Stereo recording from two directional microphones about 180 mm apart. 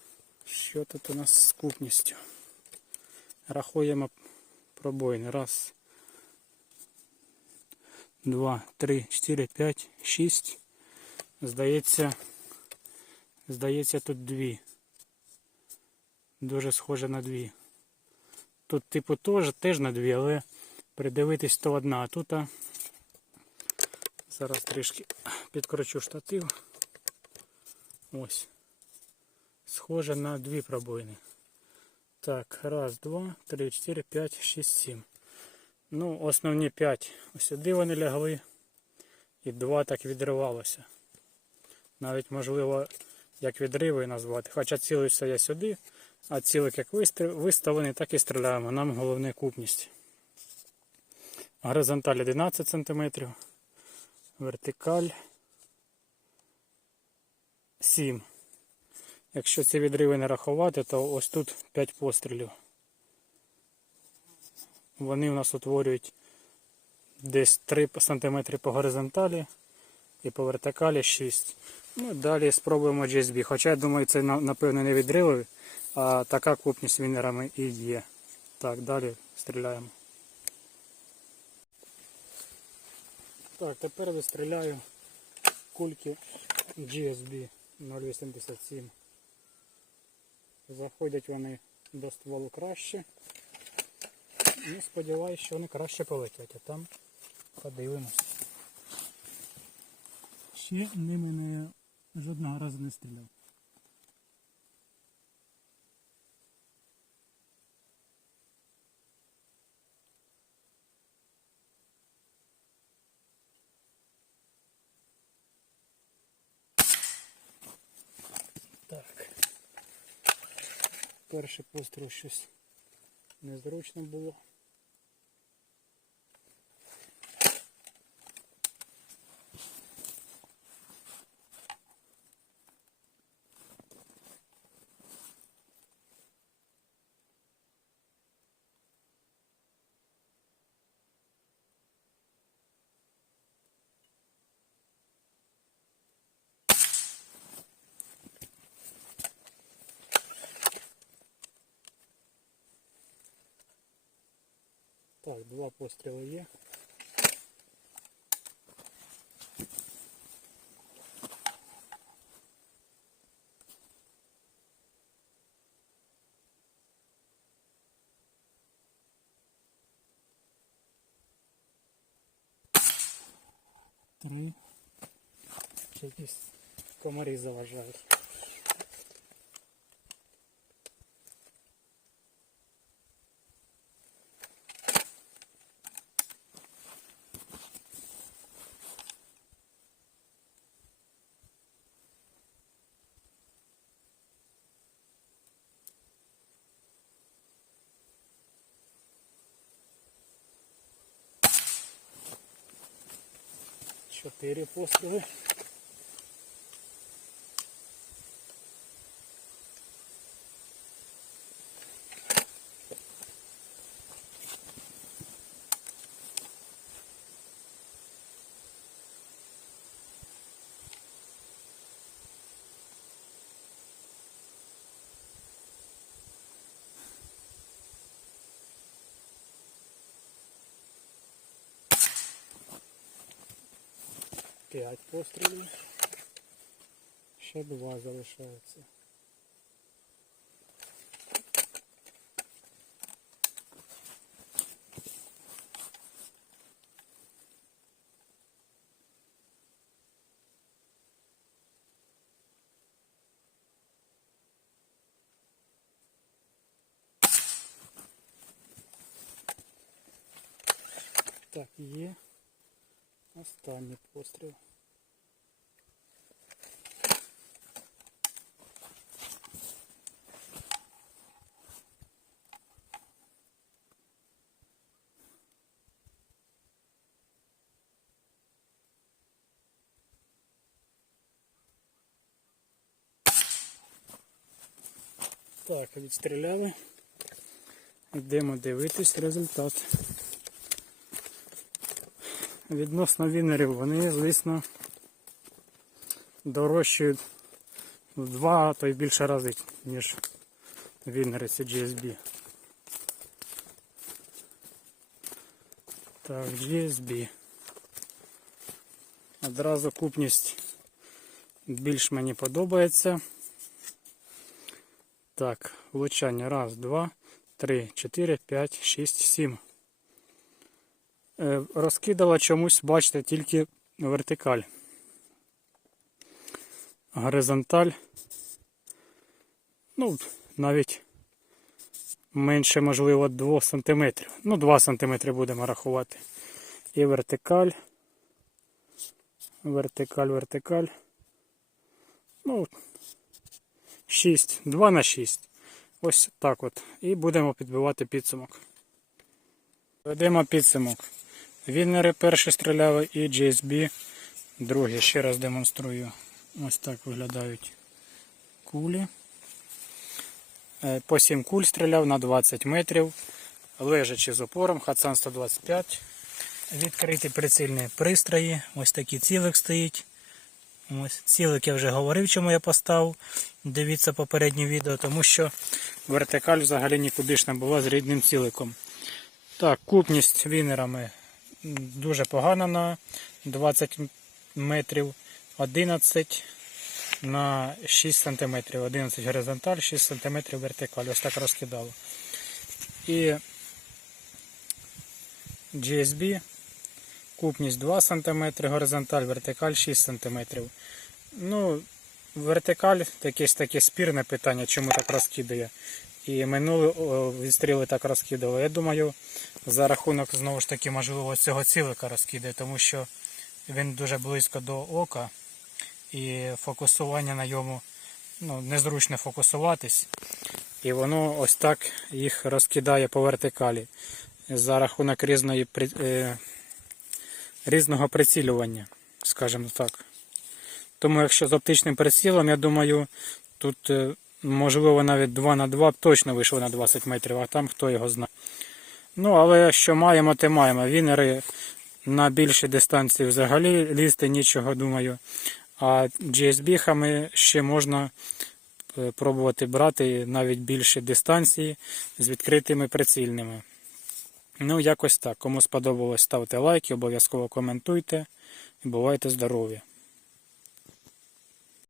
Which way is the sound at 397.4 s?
10° left (ahead or behind).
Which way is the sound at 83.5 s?
35° right (ahead or behind).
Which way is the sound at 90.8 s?
50° right (ahead or behind).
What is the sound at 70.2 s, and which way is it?
Speech, 10° right (ahead or behind).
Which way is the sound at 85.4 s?
45° right (ahead or behind).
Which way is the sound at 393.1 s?
10° left (ahead or behind).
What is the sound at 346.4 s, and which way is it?
Speech, centre (ahead or behind).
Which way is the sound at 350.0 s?
Centre (ahead or behind).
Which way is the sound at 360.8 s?
5° left (ahead or behind).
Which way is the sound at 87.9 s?
40° right (ahead or behind).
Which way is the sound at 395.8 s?
10° left (ahead or behind).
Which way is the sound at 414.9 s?
10° left (ahead or behind).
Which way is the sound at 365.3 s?
Centre (ahead or behind).